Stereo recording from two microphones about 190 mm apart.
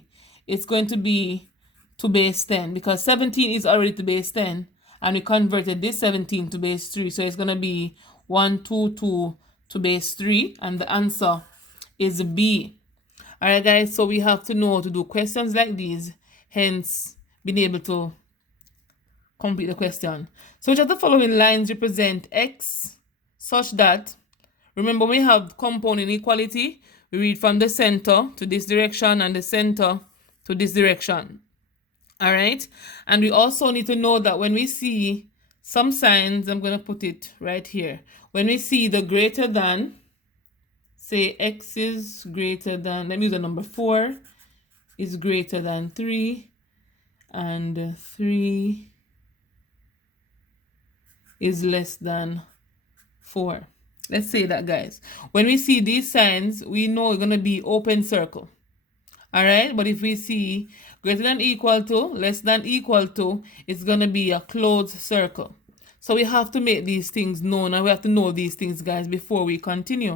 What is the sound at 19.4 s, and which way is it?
A woman's voice, 40° left (ahead or behind).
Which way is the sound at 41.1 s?
40° left (ahead or behind).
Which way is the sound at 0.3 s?
30° left (ahead or behind).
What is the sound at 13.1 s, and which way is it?
Speech, 40° left (ahead or behind).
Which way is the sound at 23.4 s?
45° left (ahead or behind).